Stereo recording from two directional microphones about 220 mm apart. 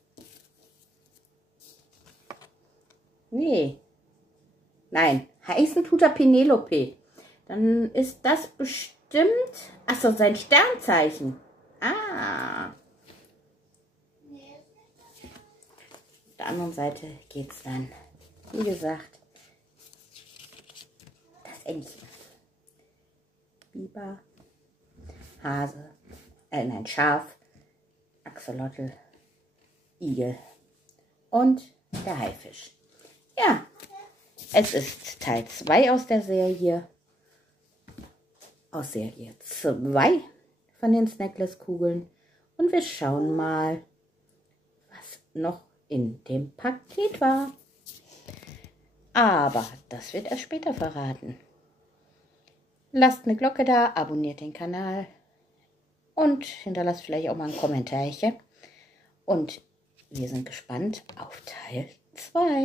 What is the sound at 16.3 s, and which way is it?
Speech, 15° left (ahead or behind).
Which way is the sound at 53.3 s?
15° left (ahead or behind).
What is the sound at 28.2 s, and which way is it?
Speech, 10° left (ahead or behind).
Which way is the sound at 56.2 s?
Centre (ahead or behind).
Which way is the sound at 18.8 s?
5° left (ahead or behind).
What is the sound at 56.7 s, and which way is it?
Speech, 15° left (ahead or behind).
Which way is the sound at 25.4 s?
Centre (ahead or behind).